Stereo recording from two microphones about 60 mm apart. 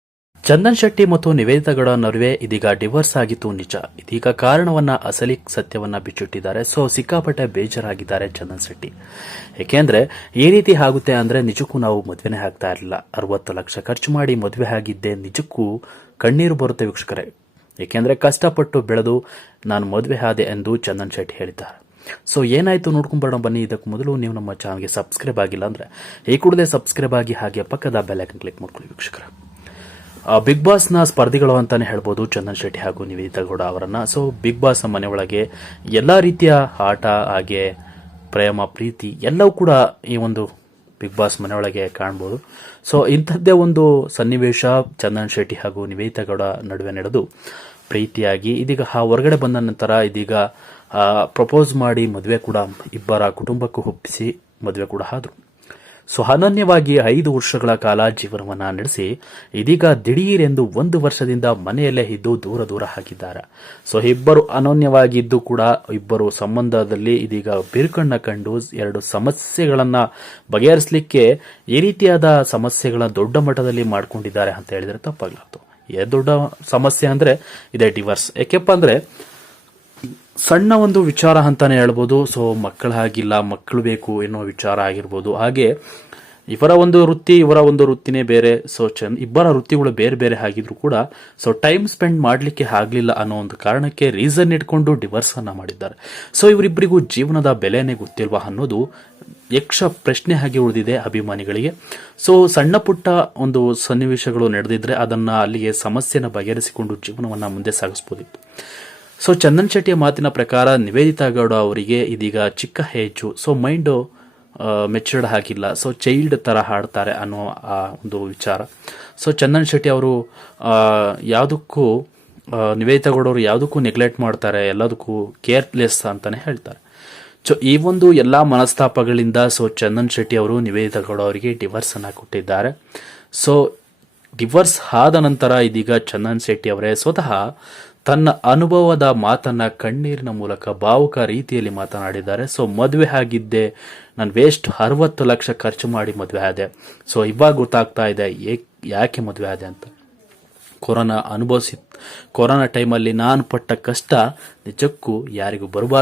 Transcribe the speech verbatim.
ಚಂದನ್ ಶೆಟ್ಟಿ ಮತ್ತು ನಿವೇದಿತಾ ಗೌಡ ನಡುವೆ ಇದೀಗ ಡಿವೋರ್ಸ್ ಆಗಿತ್ತು ನಿಜ. ಇದೀಗ ಕಾರಣವನ್ನ ಅಸಲಿ ಸತ್ಯವನ್ನ ಬಿಚ್ಚಿಟ್ಟಿದ್ದಾರೆ. ಸೊ ಸಿಕ್ಕಾಪಟ್ಟೆ ಬೇಜಾರಾಗಿದ್ದಾರೆ ಚಂದನ್ ಶೆಟ್ಟಿ. ಏಕೆಂದ್ರೆ ಈ ರೀತಿ ಆಗುತ್ತೆ ಅಂದ್ರೆ ನಿಜಕ್ಕೂ ನಾವು ಮದುವೆನೇ ಆಗ್ತಾ ಇರಲಿಲ್ಲ. ಅರವತ್ತು ಲಕ್ಷ ಖರ್ಚು ಮಾಡಿ ಮದುವೆ ಆಗಿದ್ದೆ, ನಿಜಕ್ಕೂ ಕಣ್ಣೀರು ಬರುತ್ತೆ ವೀಕ್ಷಕರೇ. ಏಕೆಂದ್ರೆ ಕಷ್ಟಪಟ್ಟು ಬೆಳೆದು ನಾನು ಮದುವೆ ಆದೆ ಎಂದು ಚಂದನ್ ಶೆಟ್ಟಿ ಹೇಳಿದ್ದಾರೆ. ಸೊ ಏನಾಯ್ತು ನೋಡ್ಕೊಂಡ್ ಬರೋಣ ಬನ್ನಿ. ಇದಕ್ಕೂ ಮೊದಲು ನೀವು ನಮ್ಮ ಚಾನಲ್ಗೆ ಸಬ್ಸ್ಕ್ರೈಬ್ ಆಗಿಲ್ಲ ಅಂದ್ರೆ ಈ ಕೂಡಲೇ ಸಬ್ಸ್ಕ್ರೈಬ್ ಆಗಿ, ಹಾಗೆ ಪಕ್ಕದ ಬೆಲ್ ಐಕಾನ್ ಕ್ಲಿಕ್ ಮಾಡ್ಕೊಳ್ಳಿ ವೀಕ್ಷಕರ. ಬಿಗ್ ಬಾಸ್ ನ ಸ್ಪರ್ಧಿಗಳು ಅಂತಾನೆ ಹೇಳ್ಬೋದು ಚಂದನ್ ಶೆಟ್ಟಿ ಹಾಗೂ ನಿವೇದಿತಾ ಗೌಡ ಅವರನ್ನ. ಸೊ ಬಿಗ್ ಬಾಸ್ ಮನೆ ಒಳಗೆ ಎಲ್ಲಾ ರೀತಿಯ ಆಟ, ಹಾಗೆ ಪ್ರೇಮ, ಪ್ರೀತಿ ಎಲ್ಲವೂ ಕೂಡ ಈ ಒಂದು ಬಿಗ್ ಬಾಸ್ ಮನೆಯೊಳಗೆ ಕಾಣಬಹುದು. ಸೊ ಇಂಥದ್ದೇ ಒಂದು ಸನ್ನಿವೇಶ ಚಂದನ್ ಶೆಟ್ಟಿ ಹಾಗೂ ನಿವೇದಿತಾ ಗೌಡ ನಡುವೆ ನಡೆದು ಪ್ರೀತಿಯಾಗಿ ಇದೀಗ ಆ ಹೊರಗಡೆ ಬಂದ ನಂತರ ಇದೀಗ ಪ್ರಪೋಸ್ ಮಾಡಿ ಮದುವೆ ಕೂಡ ಇಬ್ಬರ ಕುಟುಂಬಕ್ಕೂ ಒಪ್ಪಿಸಿ ಮದುವೆ ಕೂಡ ಆದ್ರು. ಸೊ ಅನನ್ಯವಾಗಿ ಐದು ವರ್ಷಗಳ ಕಾಲ ಜೀವನವನ್ನ ನಡೆಸಿ ಇದೀಗ ದಿಢೀರೆಂದು ಒಂದು ವರ್ಷದಿಂದ ಮನೆಯಲ್ಲೇ ಇದ್ದು ದೂರ ದೂರ ಆಗಿದ್ದಾರೆ. ಸೊ ಇಬ್ಬರು ಅನನ್ಯವಾಗಿದ್ದು ಕೂಡ ಇಬ್ಬರು ಸಂಬಂಧದಲ್ಲಿ ಇದೀಗ ಬಿರುಕಣ್ಣ ಕಂಡು ಎರಡು ಸಮಸ್ಯೆಗಳನ್ನ ಬಗೆಹರಿಸಲಿಕ್ಕೆ ಈ ರೀತಿಯಾದ ಸಮಸ್ಯೆಗಳನ್ನ ದೊಡ್ಡ ಮಟ್ಟದಲ್ಲಿ ಮಾಡ್ಕೊಂಡಿದ್ದಾರೆ ಅಂತ ಹೇಳಿದ್ರೆ ತಪ್ಪಾಗ್ಲಾರ್ದು. ಏ ದೊಡ್ಡ ಸಮಸ್ಯೆ ಅಂದ್ರೆ ಇದೇ ಡಿವೋರ್ಸ್. ಯಾಕೆಪ್ಪ ಅಂದ್ರೆ ಸಣ್ಣ ಒಂದು ವಿಚಾರ ಅಂತಾನೆ ಹೇಳ್ಬೋದು. ಸೊ ಮಕ್ಕಳಾಗಿಲ್ಲ, ಮಕ್ಕಳು ಬೇಕು ಎನ್ನುವ ವಿಚಾರ ಆಗಿರ್ಬೋದು. ಹಾಗೆ ಇವರ ಒಂದು ವೃತ್ತಿ ಇವರ ಒಂದು ವೃತ್ತಿನೇ ಬೇರೆ. ಸೊ ಚಂದ್ ಇಬ್ಬರ ವೃತ್ತಿಗಳು ಬೇರೆ ಬೇರೆ ಆಗಿದ್ರು ಕೂಡ ಸೊ ಟೈಮ್ ಸ್ಪೆಂಡ್ ಮಾಡ್ಲಿಕ್ಕೆ ಆಗ್ಲಿಲ್ಲ ಅನ್ನೋ ಒಂದು ಕಾರಣಕ್ಕೆ ರೀಸನ್ ಇಟ್ಕೊಂಡು ಡಿವೋರ್ಸ್ ಅನ್ನ ಮಾಡಿದ್ದಾರೆ. ಸೊ ಇವರಿಬ್ಬರಿಗೂ ಜೀವನದ ಬೆಲೆನೇ ಗೊತ್ತಿಲ್ವಾ ಅನ್ನೋದು ಯಕ್ಷ ಪ್ರಶ್ನೆ ಆಗಿ ಉಳಿದಿದೆ ಅಭಿಮಾನಿಗಳಿಗೆ. ಸೊ ಸಣ್ಣ ಪುಟ್ಟ ಒಂದು ಸನ್ನಿವೇಶಗಳು ನಡೆದಿದ್ರೆ ಅದನ್ನ ಅಲ್ಲಿಗೆ ಸಮಸ್ಯೆನ ಬಗೆಹರಿಸಿಕೊಂಡು ಜೀವನವನ್ನ ಮುಂದೆ ಸಾಗಿಸಬಹುದಿತ್ತು. ಸೊ ಚಂದನ್ ಶೆಟ್ಟಿಯ ಮಾತಿನ ಪ್ರಕಾರ ನಿವೇದಿತಾ ಗೌಡ ಅವರಿಗೆ ಇದೀಗ ಚಿಕ್ಕ ಏಜು, ಸೊ ಮೈಂಡ್ ಮೆಚೂರ್ಡ್ ಆಗಿಲ್ಲ, ಸೊ ಚೈಲ್ಡ್ ತರ ಹಾಡ್ತಾರೆ ಅನ್ನೋ ಆ ಒಂದು ವಿಚಾರ. ಸೊ ಚಂದನ್ ಶೆಟ್ಟಿ ಅವರು ಯಾವುದಕ್ಕೂ ನಿವೇದಿತಾ ಗೌಡ ಅವರು ಯಾವುದಕ್ಕೂ ನೆಗ್ಲೆಕ್ಟ್ ಮಾಡ್ತಾರೆ, ಎಲ್ಲದಕ್ಕೂ ಕೇರ್ಲೆಸ್ ಅಂತಾನೆ ಹೇಳ್ತಾರೆ. ಸೊ ಈ ಒಂದು ಎಲ್ಲಾ ಮನಸ್ತಾಪಗಳಿಂದ ಸೊ ಚಂದನ್ ಶೆಟ್ಟಿ ಅವರು ನಿವೇದಿತಾ ಗೌಡ ಅವರಿಗೆ ಡಿವೋರ್ಸ್ ಅನ್ನ ಕೊಟ್ಟಿದ್ದಾರೆ. ಸೊ ಡಿವೋರ್ಸ್ ಆದ ನಂತರ ಇದೀಗ ಚಂದನ್ ಶೆಟ್ಟಿ ಅವರೇ ಸ್ವತಃ ತನ್ನ ಅನುಭವದ ಮಾತನ್ನ ಕಣ್ಣೀರಿನ ಮೂಲಕ ಭಾವುಕ ರೀತಿಯಲ್ಲಿ ಮಾತನಾಡಿದ್ದಾರೆ. ಸೊ ಮದುವೆ ಆಗಿದ್ದೆ, ನಾನು ವೇಸ್ಟ್ ಅರವತ್ತು ಲಕ್ಷ ಖರ್ಚು ಮಾಡಿ ಮದುವೆ ಆದೆ. ಸೊ ಇವಾಗ ಗೊತ್ತಾಗ್ತಾ ಇದೆ ಯಾಕೆ ಮದುವೆ ಆದೆ ಅಂತ. ಕೊರೋನಾ ಅನುಭವಿಸಿ ಕೊರೋನಾ ಟೈಮಲ್ಲಿ ನಾನು ಪಟ್ಟ ಕಷ್ಟ ನಿಜಕ್ಕೂ ಯಾರಿಗೂ ಬರಬಾರ್ದು.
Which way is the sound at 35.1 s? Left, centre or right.
Centre.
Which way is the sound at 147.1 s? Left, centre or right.
Left.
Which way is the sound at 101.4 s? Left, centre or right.
Centre.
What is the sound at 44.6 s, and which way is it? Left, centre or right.
Speech, left.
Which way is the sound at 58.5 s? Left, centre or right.
Left.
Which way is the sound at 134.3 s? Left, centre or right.
Centre.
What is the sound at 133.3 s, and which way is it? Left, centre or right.
Speech, centre.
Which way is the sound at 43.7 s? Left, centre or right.
Left.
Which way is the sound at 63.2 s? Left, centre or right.
Centre.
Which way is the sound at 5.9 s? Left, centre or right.
Left.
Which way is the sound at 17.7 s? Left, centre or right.
Left.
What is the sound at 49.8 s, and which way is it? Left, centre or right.
Speech, left.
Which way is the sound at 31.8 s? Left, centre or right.
Left.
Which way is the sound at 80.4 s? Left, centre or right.
Right.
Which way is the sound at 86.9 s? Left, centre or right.
Centre.